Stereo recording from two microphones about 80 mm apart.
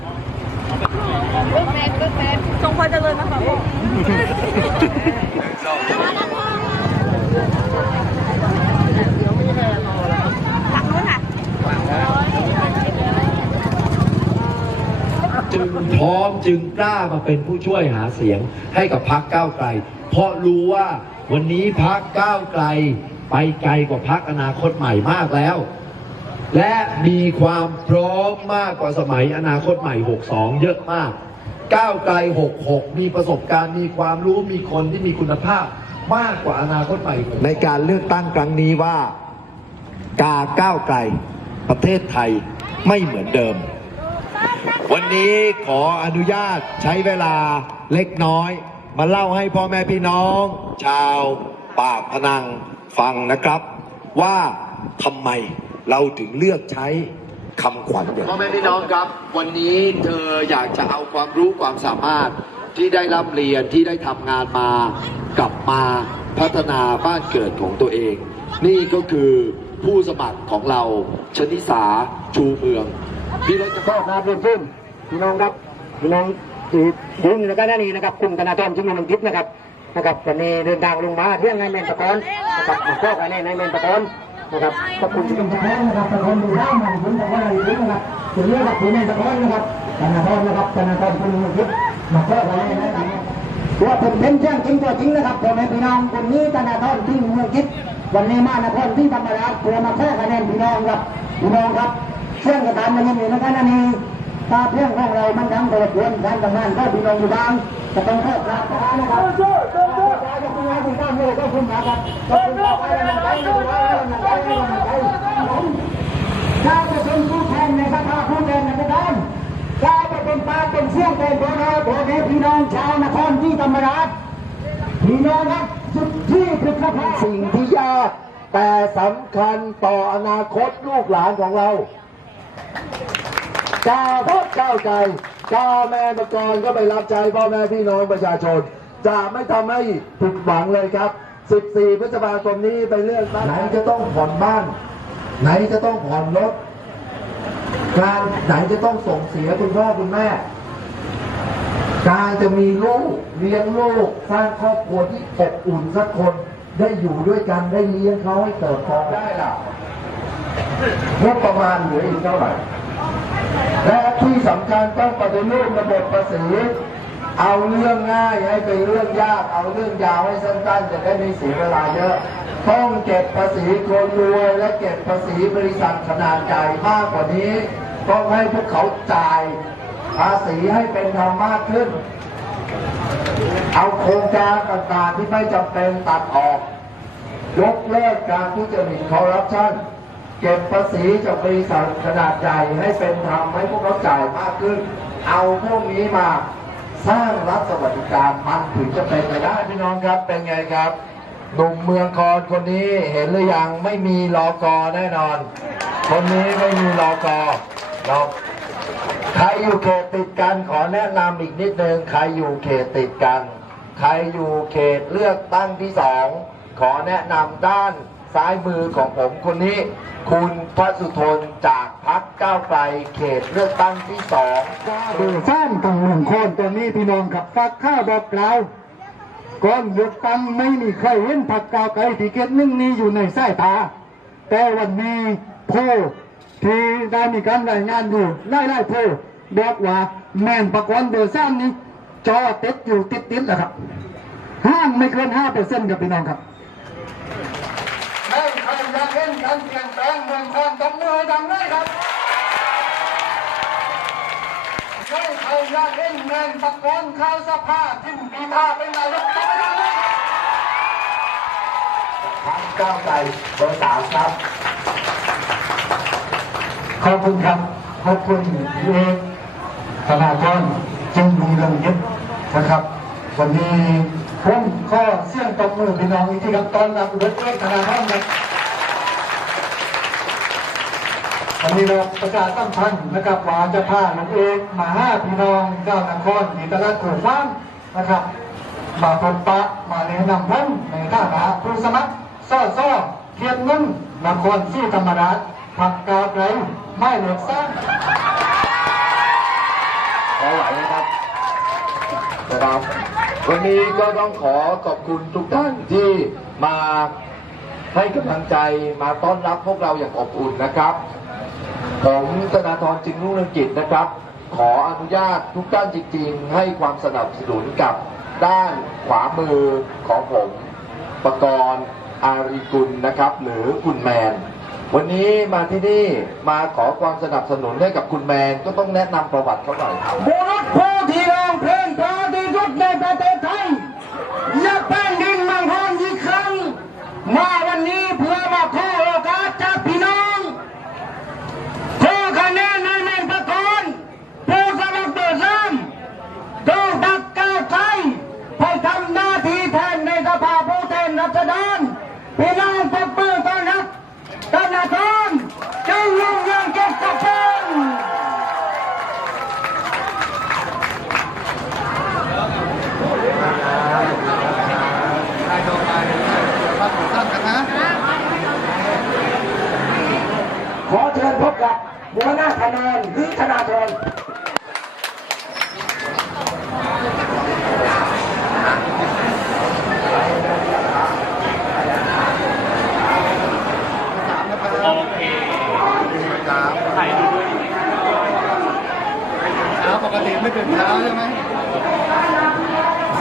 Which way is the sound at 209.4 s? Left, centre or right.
Centre.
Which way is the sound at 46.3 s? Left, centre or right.
Centre.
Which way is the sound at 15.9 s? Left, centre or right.
Centre.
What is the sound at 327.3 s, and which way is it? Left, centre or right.
A man's voice, centre.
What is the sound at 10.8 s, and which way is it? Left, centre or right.
Vehicle, left.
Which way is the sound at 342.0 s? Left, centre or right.
Centre.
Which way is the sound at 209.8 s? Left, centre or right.
Centre.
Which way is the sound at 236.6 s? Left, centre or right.
Left.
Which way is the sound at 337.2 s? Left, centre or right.
Centre.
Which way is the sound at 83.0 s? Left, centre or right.
Left.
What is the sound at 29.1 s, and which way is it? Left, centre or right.
A man's voice, centre.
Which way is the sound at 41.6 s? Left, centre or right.
Centre.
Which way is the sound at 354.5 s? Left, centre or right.
Centre.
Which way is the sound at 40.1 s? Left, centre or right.
Left.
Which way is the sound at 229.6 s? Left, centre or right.
Left.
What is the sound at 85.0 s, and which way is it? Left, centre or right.
Speech, left.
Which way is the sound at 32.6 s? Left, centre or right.
Right.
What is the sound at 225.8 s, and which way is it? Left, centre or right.
Speech, left.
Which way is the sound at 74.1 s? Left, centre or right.
Left.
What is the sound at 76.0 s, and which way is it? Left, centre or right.
A man's voice, left.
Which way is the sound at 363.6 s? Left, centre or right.
Centre.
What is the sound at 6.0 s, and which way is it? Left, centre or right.
Vehicle, right.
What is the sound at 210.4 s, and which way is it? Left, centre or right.
Speech, centre.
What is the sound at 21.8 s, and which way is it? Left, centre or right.
A man's voice, centre.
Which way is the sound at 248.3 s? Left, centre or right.
Left.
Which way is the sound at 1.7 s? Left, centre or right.
Left.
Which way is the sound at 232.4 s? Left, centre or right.
Left.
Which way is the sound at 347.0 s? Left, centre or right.
Centre.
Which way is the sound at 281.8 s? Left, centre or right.
Centre.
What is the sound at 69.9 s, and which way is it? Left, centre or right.
A man's voice, centre.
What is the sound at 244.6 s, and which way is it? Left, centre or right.
A man's voice, left.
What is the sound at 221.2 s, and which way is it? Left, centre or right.
Speech, centre.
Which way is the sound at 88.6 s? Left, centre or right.
Left.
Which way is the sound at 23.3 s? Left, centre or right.
Centre.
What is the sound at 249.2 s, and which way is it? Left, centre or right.
Speech, left.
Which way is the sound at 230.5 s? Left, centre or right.
Left.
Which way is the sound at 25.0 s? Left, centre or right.
Centre.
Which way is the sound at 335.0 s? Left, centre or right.
Centre.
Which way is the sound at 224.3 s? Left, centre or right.
Centre.